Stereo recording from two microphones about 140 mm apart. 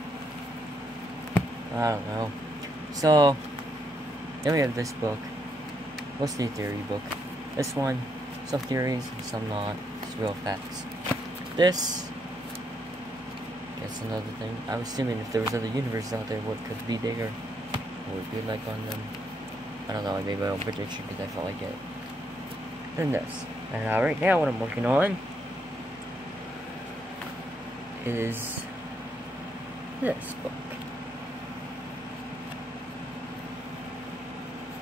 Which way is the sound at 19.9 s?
25° right (ahead or behind).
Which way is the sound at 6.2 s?
25° right (ahead or behind).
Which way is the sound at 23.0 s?
20° right (ahead or behind).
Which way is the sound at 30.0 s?
10° right (ahead or behind).